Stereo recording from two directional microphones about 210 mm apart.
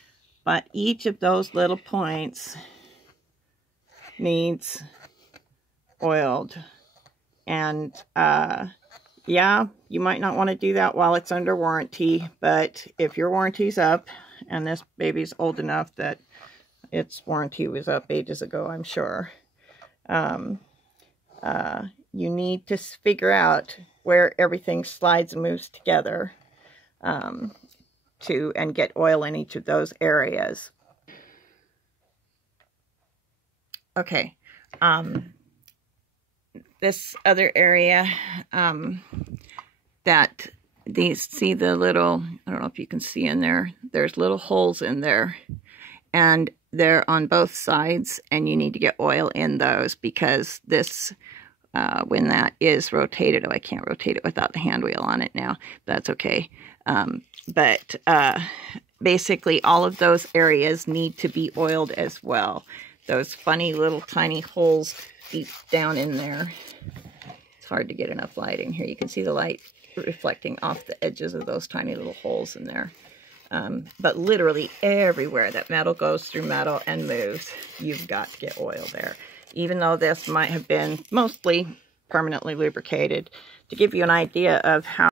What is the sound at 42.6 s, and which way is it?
Speech, 5° right (ahead or behind).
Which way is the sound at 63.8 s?
15° right (ahead or behind).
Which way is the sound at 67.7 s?
15° right (ahead or behind).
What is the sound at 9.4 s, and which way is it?
Speech, 5° right (ahead or behind).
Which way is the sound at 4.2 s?
5° right (ahead or behind).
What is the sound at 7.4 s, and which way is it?
Speech, centre (ahead or behind).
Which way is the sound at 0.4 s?
Centre (ahead or behind).